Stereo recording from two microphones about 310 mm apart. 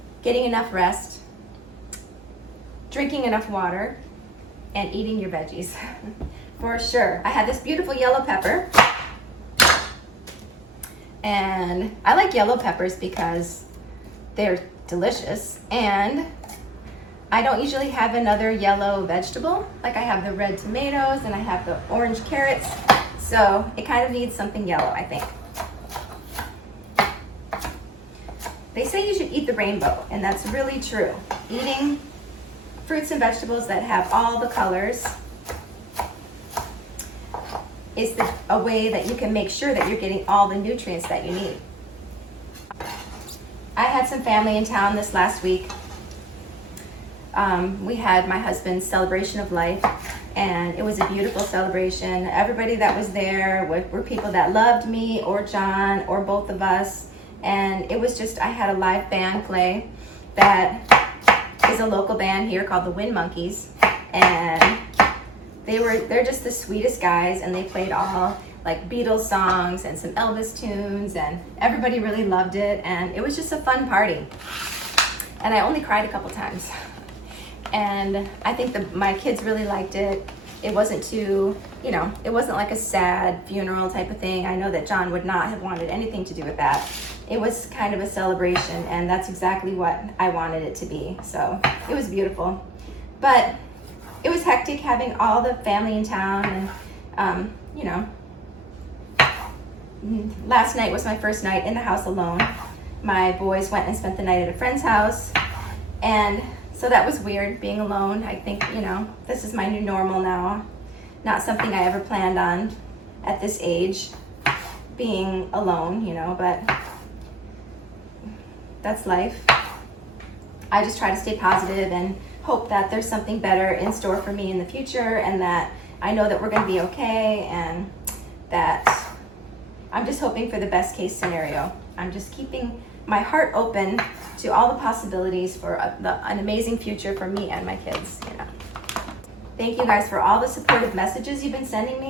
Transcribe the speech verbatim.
getting enough rest, drinking enough water, and eating your veggies, for sure. I have this beautiful yellow pepper, and I like yellow peppers because they're delicious, and I don't usually have another yellow vegetable. Like I have the red tomatoes and I have the orange carrots, so it kind of needs something yellow, I think. They say you should eat the rainbow, and that's really true. Eating fruits and vegetables that have all the colors is the, a way that you can make sure that you're getting all the nutrients that you need. I had some family in town this last week. Um, we had my husband's celebration of life, and it was a beautiful celebration. Everybody that was there were, were people that loved me or John or both of us. And it was just, I had a live band play that is a local band here called the Wind Monkeys, and they were, they're just the sweetest guys, and they played all like Beatles songs and some Elvis tunes, and everybody really loved it, and it was just a fun party. And I only cried a couple times. And I think the, my kids really liked it. It wasn't too, you know, it wasn't like a sad funeral type of thing. I know that John would not have wanted anything to do with that. It was kind of a celebration, and that's exactly what I wanted it to be. So it was beautiful. But it was hectic having all the family in town, and, um, you know, last night was my first night in the house alone. My boys went and spent the night at a friend's house, and so that was weird, being alone. I think, you know, this is my new normal now. Not something I ever planned on at this age, being alone, you know, but that's life. I just try to stay positive and hope that there's something better in store for me in the future, and that I know that we're going to be okay, and that I'm just hoping for the best case scenario. I'm just keeping my heart open to all the possibilities for a, the, an amazing future for me and my kids. You know. Thank you guys for all the supportive messages you've been sending me.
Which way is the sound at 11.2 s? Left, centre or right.
Centre.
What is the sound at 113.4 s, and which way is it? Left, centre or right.
A woman's voice, centre.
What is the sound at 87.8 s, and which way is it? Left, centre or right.
A woman's voice, centre.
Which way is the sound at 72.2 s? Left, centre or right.
Centre.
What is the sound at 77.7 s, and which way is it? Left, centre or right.
A woman's voice, centre.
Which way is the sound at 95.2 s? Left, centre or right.
Centre.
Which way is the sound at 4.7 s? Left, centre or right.
Centre.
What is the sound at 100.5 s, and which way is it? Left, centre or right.
A woman's voice, centre.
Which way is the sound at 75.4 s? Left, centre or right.
Centre.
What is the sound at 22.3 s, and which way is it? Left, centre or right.
A woman's voice, centre.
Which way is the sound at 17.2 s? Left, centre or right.
Centre.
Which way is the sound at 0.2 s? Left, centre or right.
Centre.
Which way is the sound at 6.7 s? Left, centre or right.
Centre.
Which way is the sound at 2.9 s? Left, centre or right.
Centre.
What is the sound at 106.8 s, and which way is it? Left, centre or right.
A woman's voice, centre.